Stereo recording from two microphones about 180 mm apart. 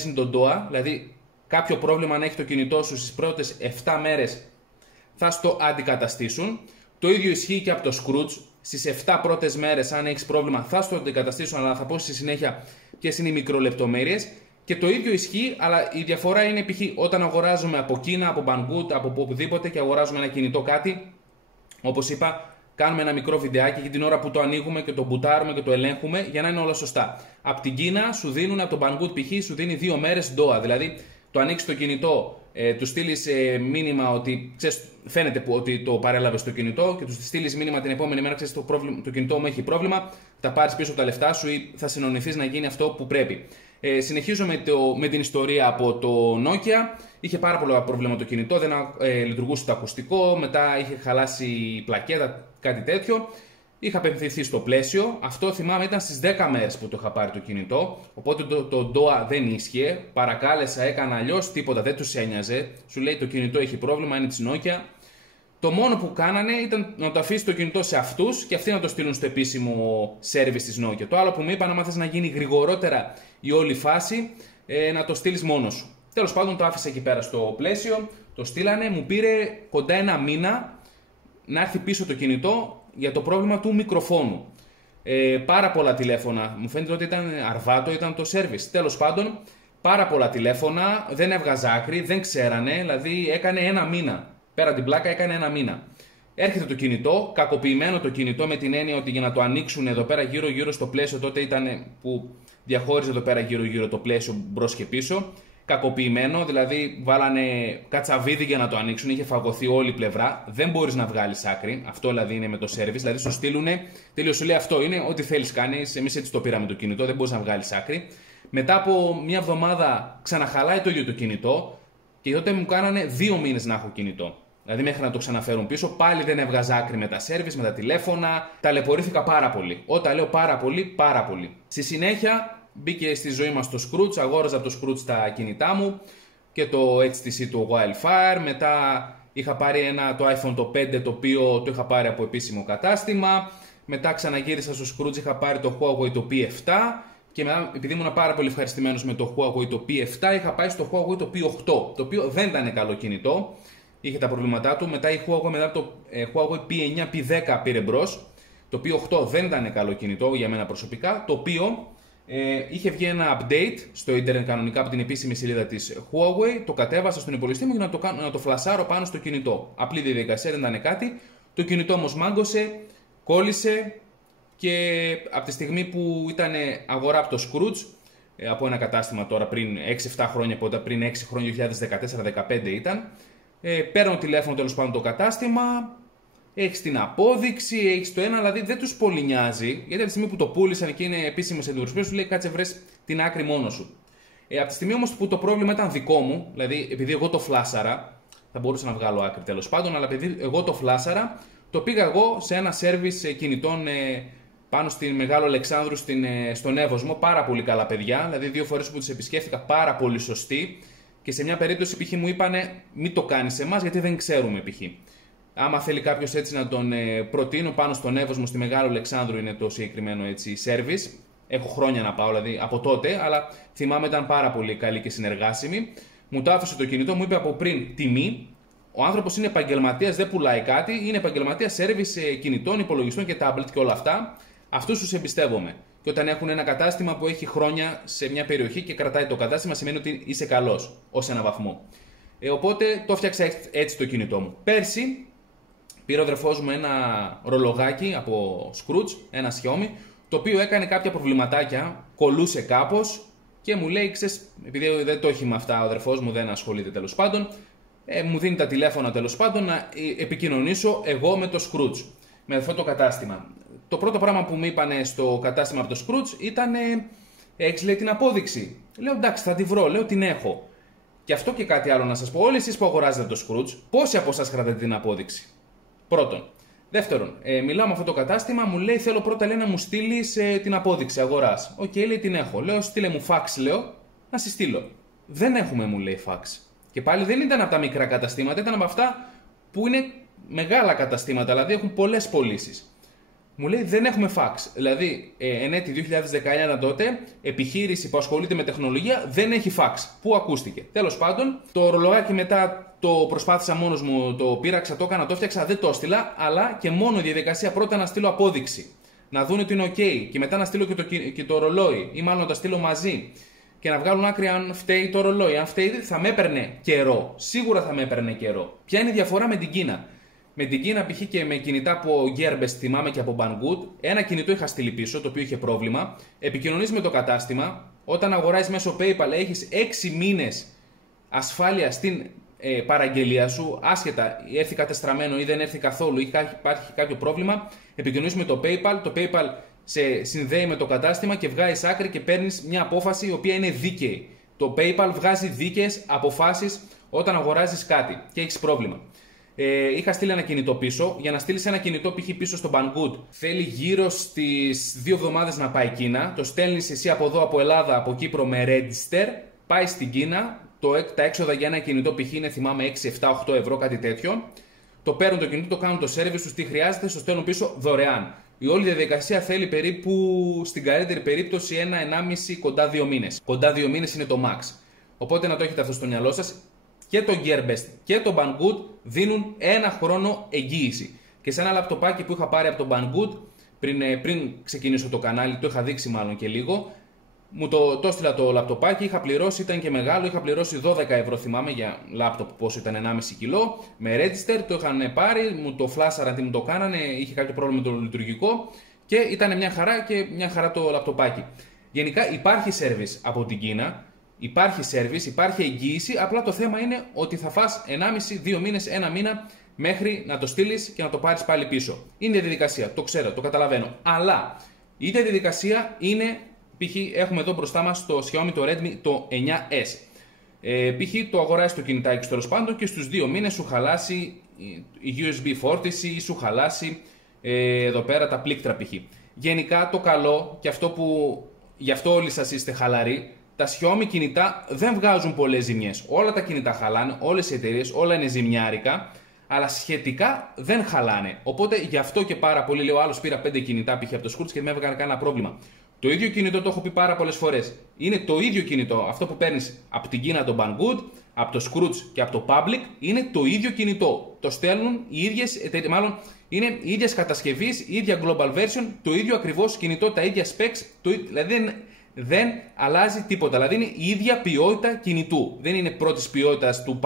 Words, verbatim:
είναι το ντόα, δηλαδή κάποιο πρόβλημα αν έχει το κινητό σου στις πρώτες επτά μέρες θα στο αντικαταστήσουν. Το ίδιο ισχύει και από το Scrooge. Στις επτά πρώτες μέρες, αν έχεις πρόβλημα, θα στο αντικαταστήσουν, αλλά θα πω στη συνέχεια ποιες είναι οι μικρολεπτομέρειες. Και το ίδιο ισχύει, αλλά η διαφορά είναι π.χ. όταν αγοράζουμε από Κίνα, από Banggood, από οπουδήποτε και αγοράζουμε ένα κινητό κάτι. Όπως είπα, κάνουμε ένα μικρό βιντεάκι για την ώρα που το ανοίγουμε και το μπουτάρουμε και το ελέγχουμε για να είναι όλα σωστά. Από την Κίνα σου δίνουν, από το Banggood π.χ. σου δίνει δύο μέρες ντόα. Δηλαδή, το ανοίξει το κινητό. Ε, του στείλει ε, μήνυμα ότι ξέρεις, φαίνεται που, ότι το παρέλαβε στο κινητό και του στείλει μήνυμα την επόμενη μέρα: ξέρεις, το, πρόβλημα, το κινητό μου έχει πρόβλημα, θα πάρεις πίσω τα λεφτά σου ή θα συνονιθείς να γίνει αυτό που πρέπει. Ε, συνεχίζω με, το, με την ιστορία από το Nokia. Είχε πάρα πολλά προβλήματα το κινητό, δεν ε, λειτουργούσε το ακουστικό, μετά είχε χαλάσει η πλακέτα, κάτι τέτοιο. Είχα απευθυνθεί στο πλαίσιο. Αυτό θυμάμαι ήταν στις δέκα μέρες που το είχα πάρει το κινητό. Οπότε το, το ντόα δεν ίσχυε. Παρακάλεσα, έκανα αλλιώς, τίποτα, δεν τους ένοιαζε. Σου λέει το κινητό έχει πρόβλημα, είναι της Nokia. Το μόνο που κάνανε ήταν να το αφήσει το κινητό σε αυτούς και αυτοί να το στείλουν στο επίσημο service της Nokia. Το άλλο που μου είπαν, άμα θες να γίνει γρηγορότερα η όλη φάση, ε, να το στείλεις μόνος σου. Τέλος πάντων, το άφησα εκεί πέρα στο πλαίσιο. Το στείλανε, μου πήρε κοντά ένα μήνα να έρθει πίσω το κινητό για το πρόβλημα του μικροφόνου. Ε, πάρα πολλά τηλέφωνα. Μου φαίνεται ότι ήταν αρβάτο, ήταν το service. Τέλος πάντων, πάρα πολλά τηλέφωνα, δεν έβγαζα άκρη, δεν ξέρανε, δηλαδή έκανε ένα μήνα. Πέρα την πλάκα έκανε ένα μήνα. Έρχεται το κινητό, κακοποιημένο το κινητό με την έννοια ότι για να το ανοίξουν εδώ πέρα γύρω-γύρω στο πλαίσιο, τότε ήταν που διαχώριζε εδώ πέρα γύρω-γύρω το πλαίσιο μπρος και πίσω. Κακοποιημένο, δηλαδή βάλανε κατσαβίδι για να το ανοίξουν, είχε φαγωθεί όλη η πλευρά. Δεν μπορείς να βγάλεις άκρη. Αυτό δηλαδή είναι με το service. Δηλαδή σου στείλουνε, τέλειο σου λέει αυτό είναι, ό,τι θέλεις κάνεις. Εμείς έτσι το πήραμε το κινητό, δεν μπορείς να βγάλεις άκρη. Μετά από μια εβδομάδα ξαναχαλάει το ίδιο το κινητό και τότε μου κάνανε δύο μήνες να έχω κινητό. Δηλαδή μέχρι να το ξαναφέρουν πίσω, πάλι δεν έβγαζα άκρη με τα service, με τα τηλέφωνα. Ταλαιπωρήθηκα πάρα πολύ. Όταν λέω πάρα πολύ, πάρα πολύ. Στη συνέχεια. Μπήκε στη ζωή μας το Scrooge, αγόραζα από το Scrooge τα κινητά μου και το έιτς τι σι του Wildfire. Μετά είχα πάρει ένα, το iPhone το πέντε, το οποίο το είχα πάρει από επίσημο κατάστημα. Μετά ξαναγύρισα στο Scrooge, είχα πάρει το Huawei το πι επτά και μετά, επειδή ήμουν πάρα πολύ ευχαριστημένος με το Huawei το πι επτά, είχα πάει στο Huawei το πι οκτώ, το οποίο δεν ήταν καλό κινητό, είχε τα προβλήματά του. Μετά η Huawei, μετά το ε, Huawei πι εννιά, πι δέκα πήρε μπρος. Το πι οκτώ δεν ήταν καλό κινητό για μένα προσωπικά, το οποίο Ε, είχε βγει ένα update στο ίντερνετ κανονικά από την επίσημη σελίδα της Huawei, το κατέβασα στον υπολογιστή μου για να το, κάνω, να το φλασάρω πάνω στο κινητό. Απλή διαδικασία, δεν ήταν κάτι. Το κινητό όμως μάγκωσε, κόλλησε και από τη στιγμή που ήταν αγορά από το Scrooge, ε, από ένα κατάστημα τώρα πριν έξι εφτά χρόνια, πότε, πριν έξι χρόνια, δύο χιλιάδες δεκατέσσερα δεκαπέντε ήταν, ε, παίρνω τηλέφωνο τέλος πάντων το κατάστημα. Έχεις την απόδειξη, έχεις το ένα, δηλαδή δεν τους πολύ νοιάζει. Γιατί από τη στιγμή που το πούλησαν και είναι επίσημος εντυπωσιασμός, σου λέει κάτσε βρες την άκρη μόνος σου. Ε, από τη στιγμή όμως που το πρόβλημα ήταν δικό μου, δηλαδή επειδή εγώ το φλάσαρα, θα μπορούσα να βγάλω άκρη τέλος πάντων, αλλά επειδή εγώ το φλάσαρα, το πήγα εγώ σε ένα service κινητών ε, πάνω στην Μεγάλο Αλεξάνδρου, στην, ε, στον Εύωσμο. Πάρα πολύ καλά παιδιά, δηλαδή δύο φορές που τους επισκέφθηκα, πάρα πολύ σωστοί. Και σε μια περίπτωση π.χ. μου είπανε μην το κάνεις σε εμάς γιατί δεν ξέρουμε π.χ. Άμα θέλει κάποιος έτσι να τον ε, προτείνω, πάνω στον Εύωσμο στη Μεγάλο Αλεξάνδρου είναι το συγκεκριμένο έτσι service. Έχω χρόνια να πάω, δηλαδή από τότε, αλλά θυμάμαι ήταν πάρα πολύ καλή και συνεργάσιμη. Μου το άφησε το κινητό, μου είπε από πριν τιμή. Ο άνθρωπος είναι επαγγελματίας, δεν πουλάει κάτι. Είναι επαγγελματίας service κινητών, υπολογιστών και tablet και όλα αυτά. Αυτούς τους εμπιστεύομαι. Και όταν έχουν ένα κατάστημα που έχει χρόνια σε μια περιοχή και κρατάει το κατάστημα, σημαίνει ότι είσαι καλός ως ένα βαθμό. Ε, οπότε το φτιάξα έτσι το κινητό μου. Πέρσι πήρε ο αδερφός μου ένα ρολογάκι από Scrooge, ένα Xiaomi, το οποίο έκανε κάποια προβληματάκια, κολούσε κάπως και μου λέει, ξέρεις, επειδή δεν το έχει με αυτά ο αδερφός μου, δεν ασχολείται τέλος πάντων, ε, μου δίνει τα τηλέφωνα τέλος πάντων να επικοινωνήσω εγώ με το Scrooge, με αυτό το κατάστημα. Το πρώτο πράγμα που μου είπανε στο κατάστημα από το Scrooge ήταν, έχεις λέει την απόδειξη? Λέω εντάξει, θα τη βρω, λέω την έχω. Και αυτό και κάτι άλλο να σας πω, όλοι εσείς που αγοράζετε το Scrooge, πόσοι από εσάς κρατάτε την απόδειξη? Πρώτον. Δεύτερον, ε, μιλάω με αυτό το κατάστημα, μου λέει θέλω πρώτα λέει, να μου στείλεις ε, την απόδειξη αγοράς. Οκ, okay, λέει την έχω. Λέω στείλε μου φάξ, λέω, να στη στείλω. Δεν έχουμε, μου λέει φάξ. Και πάλι δεν ήταν από τα μικρά καταστήματα, ήταν από αυτά που είναι μεγάλα καταστήματα, δηλαδή έχουν πολλές πωλήσεις. Μου λέει δεν έχουμε φάξ. Δηλαδή, ε, εν έτη δύο χιλιάδες δεκαεννιά τότε, επιχείρηση που ασχολείται με τεχνολογία δεν έχει φάξ. Πού ακούστηκε? Τέλος πάντων, το ρολογάκι μετά το προσπάθησα μόνος μου, το πήραξα, το έκανα, το έφτιαξα, δεν το έστειλα, αλλά και μόνο η διαδικασία πρώτα να στείλω απόδειξη. Να δουν ότι είναι OK και μετά να στείλω και το, και το ρολόι, ή μάλλον να τα στείλω μαζί. Και να βγάλουν άκρη αν φταίει το ρολόι. Αν φταίει, θα με έπαιρνε καιρό. Σίγουρα θα με έπαιρνε καιρό. Ποια είναι η διαφορά με την Κίνα? Με την Κίνα, π.χ. και με κινητά από Gearbest, θυμάμαι και από Banggood, ένα κινητό είχα στείλει πίσω, το οποίο είχε πρόβλημα. Επικοινωνείς με το κατάστημα. Όταν αγοράζεις μέσω PayPal, έχεις έξι μήνες ασφάλεια στην ε, παραγγελία σου. Άσχετα, έρθει κατεστραμμένο ή δεν έρθει καθόλου, ή υπάρχει κάποιο πρόβλημα. Επικοινωνείς με το PayPal. Το PayPal σε συνδέει με το κατάστημα και βγάζεις άκρη και παίρνεις μια απόφαση η οποία είναι δίκαιη. Το PayPal βγάζει δίκαιες αποφάσεις όταν αγοράζεις κάτι και έχεις πρόβλημα. Ε, είχα στείλει ένα κινητό πίσω. Για να στείλεις ένα κινητό π.χ. πίσω στο Banggood θέλει γύρω στις δύο εβδομάδες να πάει Κίνα. Το στέλνεις εσύ από εδώ, από Ελλάδα, από Κύπρο με register. Πάει στην Κίνα. Το, τα έξοδα για ένα κινητό π.χ. είναι θυμάμαι έξι, επτά, οκτώ ευρώ, κάτι τέτοιο. Το παίρνουν το κινητό, το κάνουν το service τους, τι χρειάζεται, στο στέλνουν πίσω δωρεάν. Η όλη διαδικασία θέλει περίπου, στην καλύτερη περίπτωση, ένα, ενάμιση, κοντά δύο μήνες. Κοντά δύο μήνες είναι το max. Οπότε να το έχετε αυτό στο μυαλό σας. Και το Gearbest και το Banggood δίνουν ένα χρόνο εγγύηση. Και σε ένα λαπτοπάκι που είχα πάρει από το Banggood πριν, πριν ξεκινήσω το κανάλι, το είχα δείξει μάλλον και λίγο, μου το, το έστειλα το λαπτοπάκι, είχα πληρώσει, ήταν και μεγάλο, είχα πληρώσει δώδεκα ευρώ θυμάμαι για λάπτοπ πόσο ήταν, ενάμιση κιλό, με register, το είχαν πάρει, μου το φλάσαραν τι μου το κάνανε, είχε κάποιο πρόβλημα με το λειτουργικό και ήταν μια χαρά και μια χαρά το λαπτοπάκι. Γενικά υπάρχει service από την Κίνα. Υπάρχει service, υπάρχει εγγύηση, απλά το θέμα είναι ότι θα φας ενάμιση, δύο μήνες, ένα μήνα μέχρι να το στείλεις και να το πάρεις πάλι πίσω. Είναι η διαδικασία, το ξέρω, το καταλαβαίνω. Αλλά η ίδια διαδικασία είναι, π.χ. έχουμε εδώ μπροστά μας το Xiaomi το Redmi το εννιά ες. Ε, π.χ. το αγοράζεις το κινητάκι τέλος πάντων και στους δύο μήνες σου χαλάσει η γιου ες μπι φόρτιση ή σου χαλάσει ε, εδώ πέρα τα πλήκτρα π.χ. Γενικά το καλό και αυτό που γι' αυτό όλοι σας είστε χαλαροί, τα Xiaomi κινητά δεν βγάζουν πολλές ζημιές. Όλα τα κινητά χαλάνε, όλες οι εταιρείες, όλα είναι ζημιάρικα, αλλά σχετικά δεν χαλάνε. Οπότε γι' αυτό και πάρα πολύ λέω, άλλος πήρα πέντε κινητά π.χ. από το Scrooge και δεν έβγαλε κανένα πρόβλημα. Το ίδιο κινητό το έχω πει πάρα πολλές φορές. Είναι το ίδιο κινητό. Αυτό που παίρνεις από την Κίνα το Banggood, από το Scrooge και από το Public είναι το ίδιο κινητό. Το στέλνουν οι ίδιες εταιρείες, μάλλον είναι οι ίδιες κατασκευής, η ίδια global version, το ίδιο ακριβώς κινητό, τα ίδια specs, το, δηλαδή δεν. Δεν αλλάζει τίποτα, δηλαδή είναι η ίδια ποιότητα κινητού. Δεν είναι πρώτης ποιότητας του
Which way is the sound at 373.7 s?
50° left (ahead or behind).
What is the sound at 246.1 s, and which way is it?
A man's voice, 50° left (ahead or behind).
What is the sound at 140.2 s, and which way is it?
A man's voice, 50° left (ahead or behind).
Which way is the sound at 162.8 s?
50° left (ahead or behind).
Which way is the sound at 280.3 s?
45° left (ahead or behind).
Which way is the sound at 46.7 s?
60° left (ahead or behind).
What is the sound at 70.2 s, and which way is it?
Speech, 55° left (ahead or behind).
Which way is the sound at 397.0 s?
50° left (ahead or behind).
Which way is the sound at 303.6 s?
50° left (ahead or behind).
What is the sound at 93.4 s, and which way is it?
A man's voice, 55° left (ahead or behind).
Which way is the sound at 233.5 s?
50° left (ahead or behind).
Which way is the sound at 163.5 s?
50° left (ahead or behind).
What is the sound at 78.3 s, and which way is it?
A man's voice, 50° left (ahead or behind).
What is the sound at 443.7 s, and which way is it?
Speech, 50° left (ahead or behind).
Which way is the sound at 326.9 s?
50° left (ahead or behind).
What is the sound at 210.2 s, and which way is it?
Speech, 50° left (ahead or behind).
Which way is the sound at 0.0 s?
50° left (ahead or behind).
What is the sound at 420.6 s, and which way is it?
A man's voice, 50° left (ahead or behind).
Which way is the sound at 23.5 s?
50° left (ahead or behind).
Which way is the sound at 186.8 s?
55° left (ahead or behind).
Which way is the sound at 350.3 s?
50° left (ahead or behind).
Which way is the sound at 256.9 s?
50° left (ahead or behind).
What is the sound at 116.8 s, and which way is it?
Speech, 50° left (ahead or behind).